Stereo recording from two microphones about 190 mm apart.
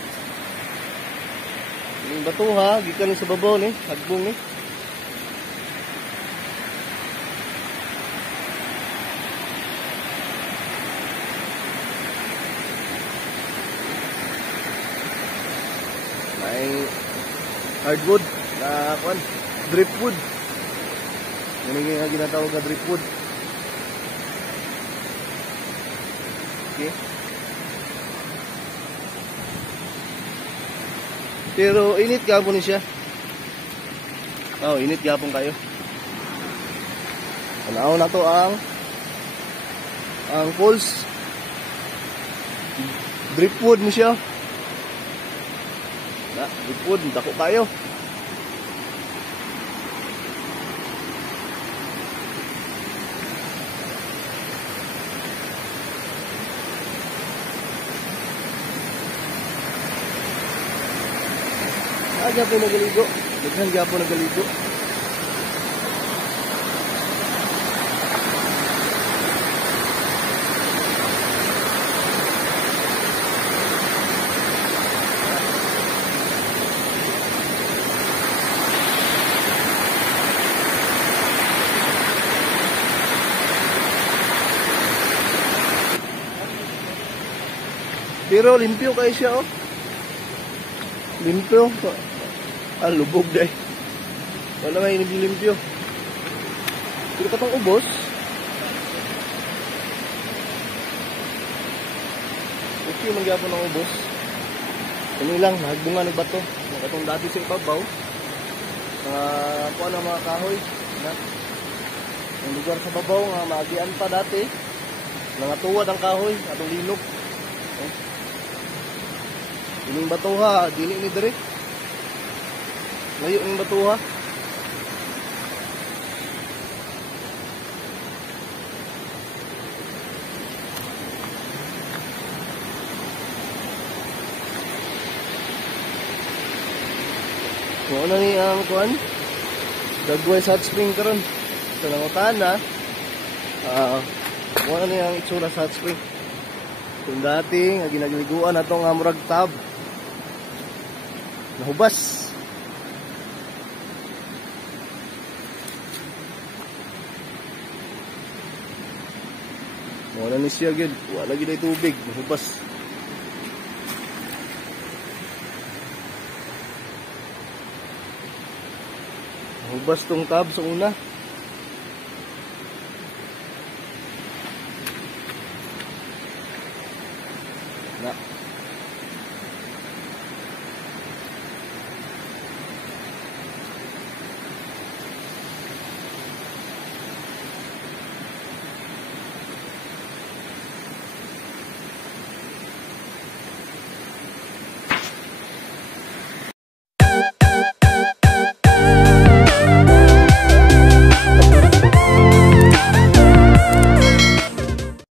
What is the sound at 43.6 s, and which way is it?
Speech, centre (ahead or behind).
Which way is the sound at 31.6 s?
Centre (ahead or behind).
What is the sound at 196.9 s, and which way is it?
Music, centre (ahead or behind).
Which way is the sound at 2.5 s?
Centre (ahead or behind).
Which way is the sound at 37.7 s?
15° right (ahead or behind).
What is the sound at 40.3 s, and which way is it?
Speech, 25° right (ahead or behind).